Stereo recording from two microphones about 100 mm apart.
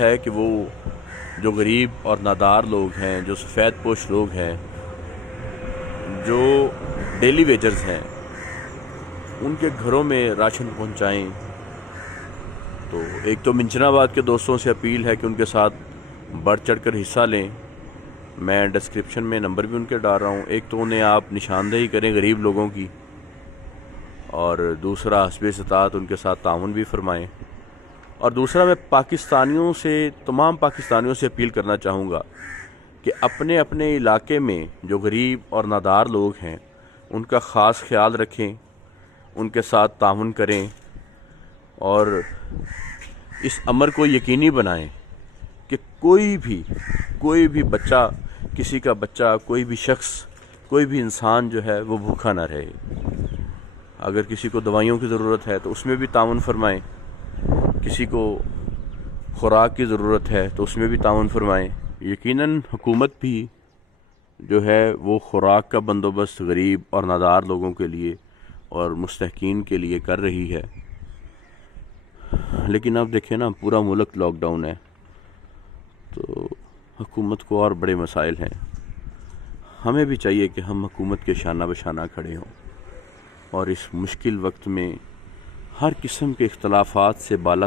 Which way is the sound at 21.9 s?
55° left (ahead or behind).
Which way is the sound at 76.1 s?
65° left (ahead or behind).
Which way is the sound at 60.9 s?
45° left (ahead or behind).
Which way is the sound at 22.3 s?
30° left (ahead or behind).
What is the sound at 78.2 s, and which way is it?
Speech, 65° left (ahead or behind).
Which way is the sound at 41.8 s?
45° left (ahead or behind).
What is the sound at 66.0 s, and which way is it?
Speech, 45° left (ahead or behind).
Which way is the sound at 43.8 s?
55° left (ahead or behind).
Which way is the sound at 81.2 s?
55° left (ahead or behind).